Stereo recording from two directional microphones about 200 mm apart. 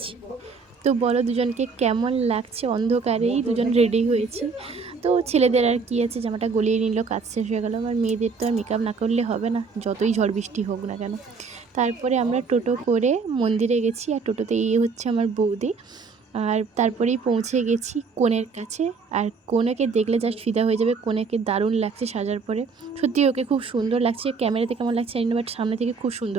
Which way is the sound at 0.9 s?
30° right (ahead or behind).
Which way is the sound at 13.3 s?
30° right (ahead or behind).